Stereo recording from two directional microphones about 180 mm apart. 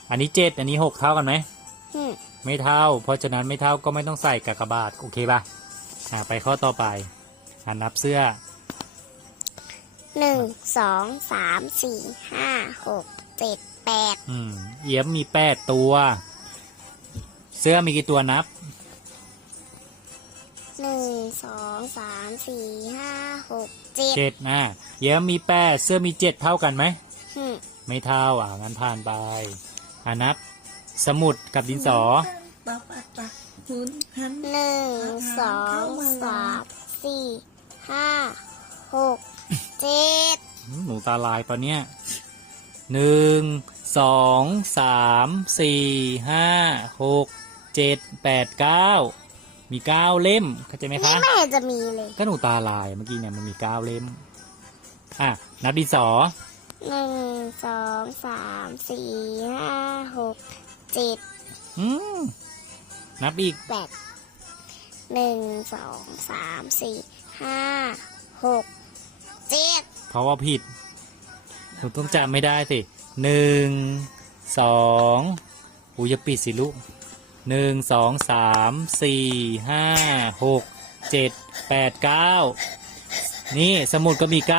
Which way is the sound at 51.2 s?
25° left (ahead or behind).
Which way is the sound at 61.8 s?
35° right (ahead or behind).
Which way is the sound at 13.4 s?
60° left (ahead or behind).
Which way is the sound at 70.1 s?
35° right (ahead or behind).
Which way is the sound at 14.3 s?
30° right (ahead or behind).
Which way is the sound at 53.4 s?
30° right (ahead or behind).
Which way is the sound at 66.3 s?
65° left (ahead or behind).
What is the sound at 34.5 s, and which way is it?
Speech, 40° left (ahead or behind).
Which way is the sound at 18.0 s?
30° right (ahead or behind).